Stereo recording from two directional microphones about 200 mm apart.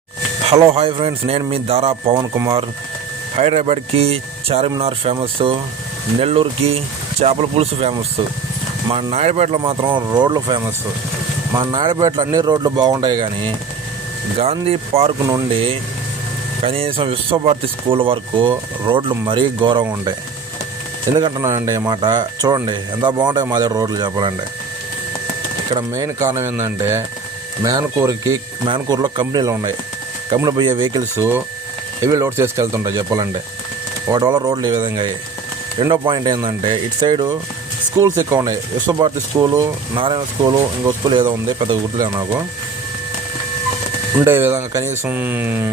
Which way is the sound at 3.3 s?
30° right (ahead or behind).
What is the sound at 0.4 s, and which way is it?
Speech, 30° right (ahead or behind).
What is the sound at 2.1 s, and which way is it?
Speech, 15° right (ahead or behind).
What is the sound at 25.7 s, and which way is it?
Speech, 20° right (ahead or behind).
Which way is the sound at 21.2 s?
20° right (ahead or behind).